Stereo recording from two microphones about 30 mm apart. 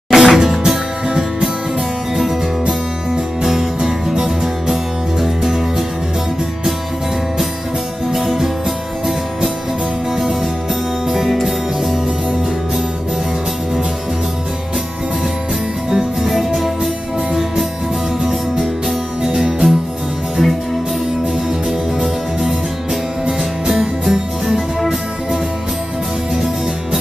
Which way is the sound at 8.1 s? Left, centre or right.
Centre.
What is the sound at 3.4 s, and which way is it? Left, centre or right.
Music, centre.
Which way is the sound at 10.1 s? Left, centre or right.
Centre.